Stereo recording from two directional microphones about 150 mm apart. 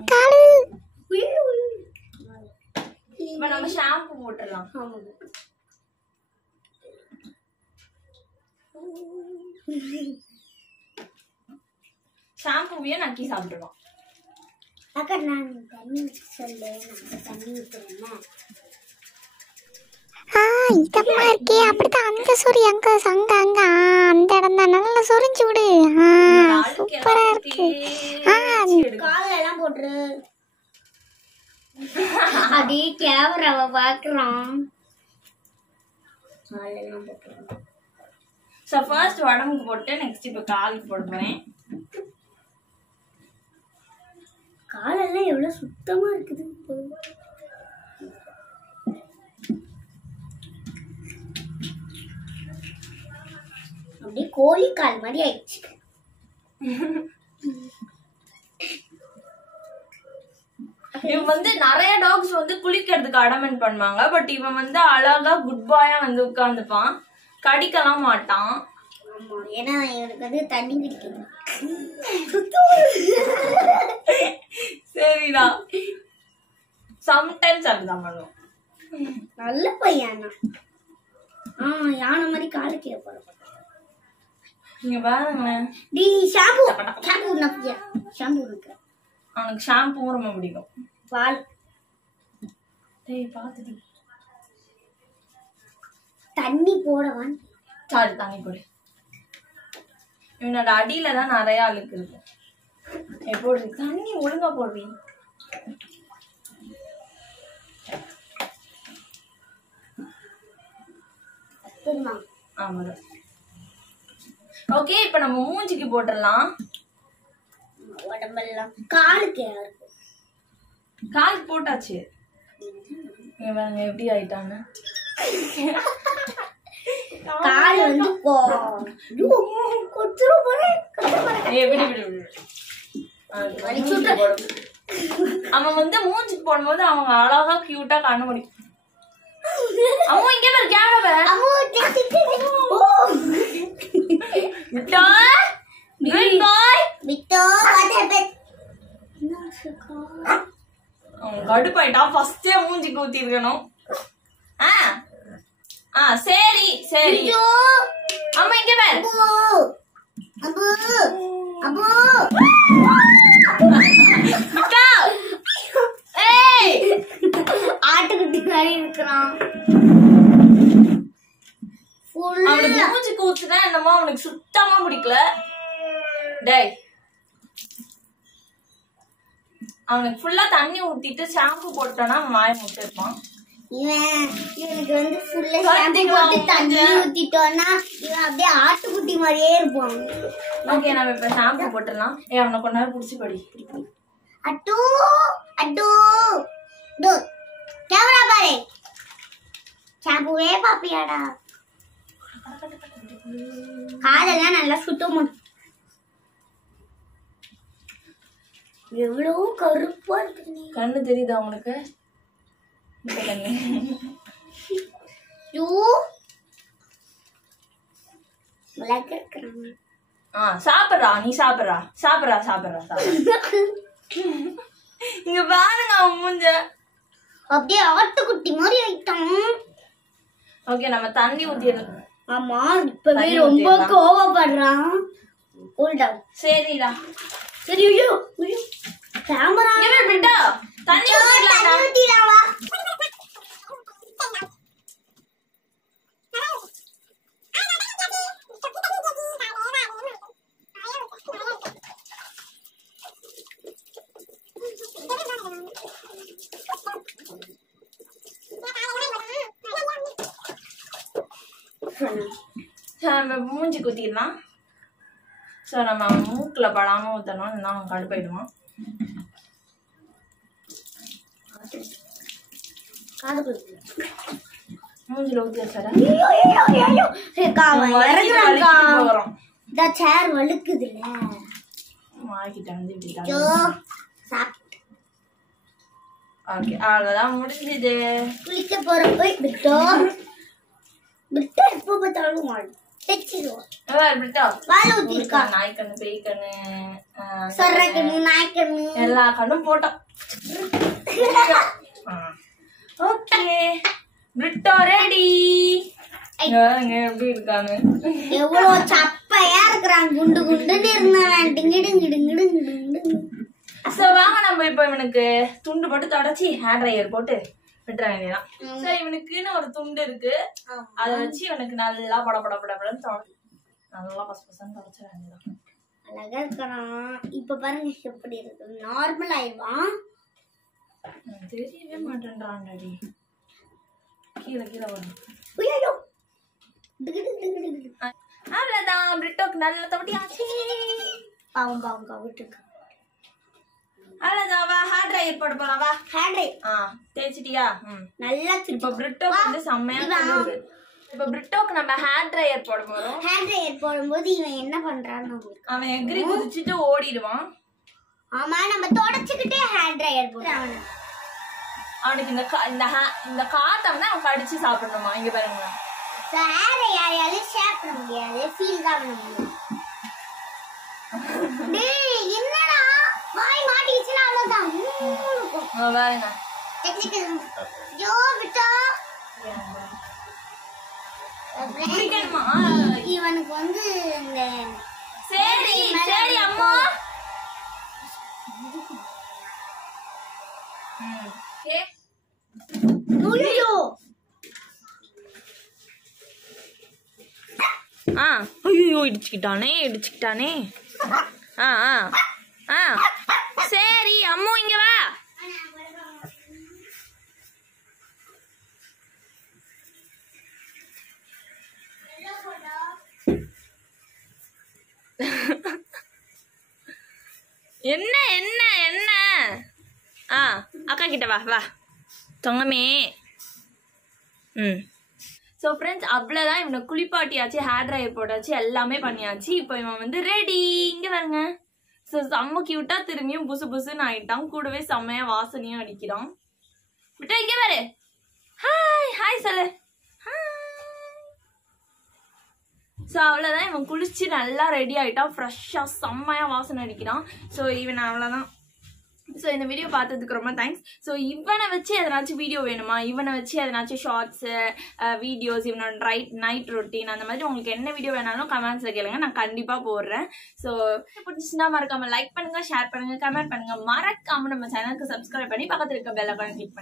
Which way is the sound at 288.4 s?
10° right (ahead or behind).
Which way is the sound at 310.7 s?
5° right (ahead or behind).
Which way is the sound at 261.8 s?
5° right (ahead or behind).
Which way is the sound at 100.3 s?
15° left (ahead or behind).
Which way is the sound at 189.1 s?
15° right (ahead or behind).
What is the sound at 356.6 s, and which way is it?
A woman's voice, 10° left (ahead or behind).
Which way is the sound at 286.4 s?
15° left (ahead or behind).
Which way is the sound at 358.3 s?
Centre (ahead or behind).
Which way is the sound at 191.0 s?
15° left (ahead or behind).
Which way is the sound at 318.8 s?
20° left (ahead or behind).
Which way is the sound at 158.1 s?
15° left (ahead or behind).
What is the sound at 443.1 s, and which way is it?
A woman's voice, 5° left (ahead or behind).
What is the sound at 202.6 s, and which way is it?
Music, 20° left (ahead or behind).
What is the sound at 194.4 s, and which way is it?
A child's voice, 5° right (ahead or behind).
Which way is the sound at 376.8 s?
15° right (ahead or behind).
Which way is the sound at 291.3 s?
10° right (ahead or behind).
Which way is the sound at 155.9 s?
25° left (ahead or behind).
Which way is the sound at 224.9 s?
15° left (ahead or behind).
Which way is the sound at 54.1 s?
10° right (ahead or behind).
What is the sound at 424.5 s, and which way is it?
A woman's voice, centre (ahead or behind).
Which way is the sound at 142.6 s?
15° right (ahead or behind).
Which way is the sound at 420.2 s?
Centre (ahead or behind).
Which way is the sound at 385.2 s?
15° left (ahead or behind).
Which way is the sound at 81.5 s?
10° right (ahead or behind).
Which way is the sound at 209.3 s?
15° right (ahead or behind).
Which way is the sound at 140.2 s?
15° left (ahead or behind).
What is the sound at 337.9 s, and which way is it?
Speech, 10° left (ahead or behind).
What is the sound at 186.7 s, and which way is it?
Child singing, 20° left (ahead or behind).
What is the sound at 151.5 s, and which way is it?
A woman's voice, 20° left (ahead or behind).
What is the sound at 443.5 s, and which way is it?
A woman's voice, 5° left (ahead or behind).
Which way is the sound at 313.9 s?
20° left (ahead or behind).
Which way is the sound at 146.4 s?
10° left (ahead or behind).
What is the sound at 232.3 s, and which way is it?
Speech, 5° right (ahead or behind).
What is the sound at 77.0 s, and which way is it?
A woman's voice, 20° left (ahead or behind).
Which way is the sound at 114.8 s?
20° left (ahead or behind).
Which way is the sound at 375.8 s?
20° left (ahead or behind).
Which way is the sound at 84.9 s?
15° left (ahead or behind).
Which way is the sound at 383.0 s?
10° right (ahead or behind).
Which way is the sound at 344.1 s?
20° left (ahead or behind).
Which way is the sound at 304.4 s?
10° left (ahead or behind).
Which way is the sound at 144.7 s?
15° left (ahead or behind).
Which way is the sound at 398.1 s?
10° left (ahead or behind).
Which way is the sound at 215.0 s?
5° right (ahead or behind).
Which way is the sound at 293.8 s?
20° left (ahead or behind).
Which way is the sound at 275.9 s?
5° right (ahead or behind).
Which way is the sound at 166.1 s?
Centre (ahead or behind).